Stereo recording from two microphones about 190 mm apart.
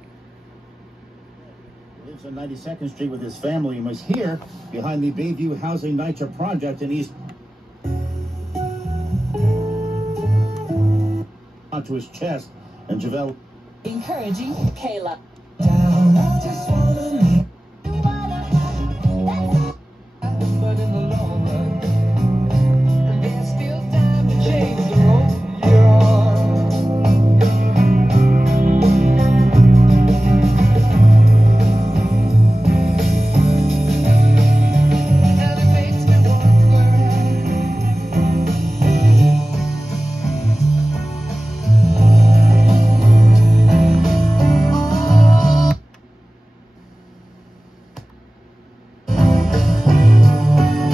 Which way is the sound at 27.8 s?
50° right (ahead or behind).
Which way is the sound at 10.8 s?
15° right (ahead or behind).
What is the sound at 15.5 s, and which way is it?
Music, centre (ahead or behind).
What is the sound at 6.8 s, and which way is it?
A man's voice, centre (ahead or behind).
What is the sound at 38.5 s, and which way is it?
Music, centre (ahead or behind).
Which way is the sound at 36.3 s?
55° right (ahead or behind).